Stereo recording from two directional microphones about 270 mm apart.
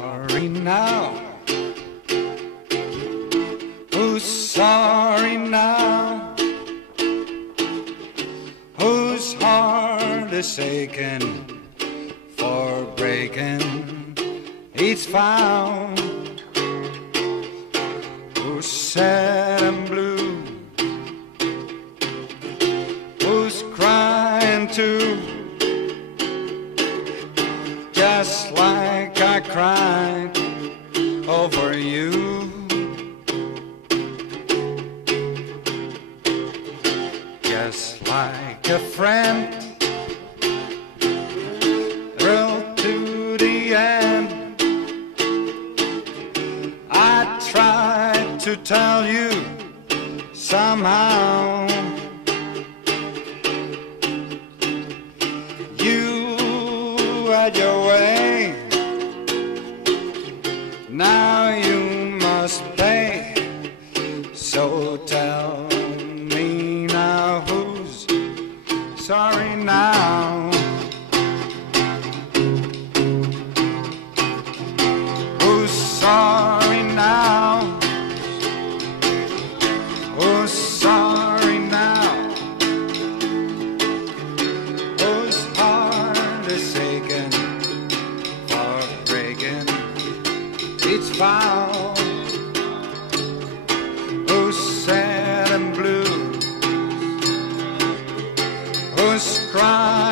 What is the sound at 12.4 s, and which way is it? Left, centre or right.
Music, left.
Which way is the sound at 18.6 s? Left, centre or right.
Left.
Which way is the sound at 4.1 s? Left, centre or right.
Left.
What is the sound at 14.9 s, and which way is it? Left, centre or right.
Music, left.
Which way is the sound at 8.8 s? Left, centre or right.
Left.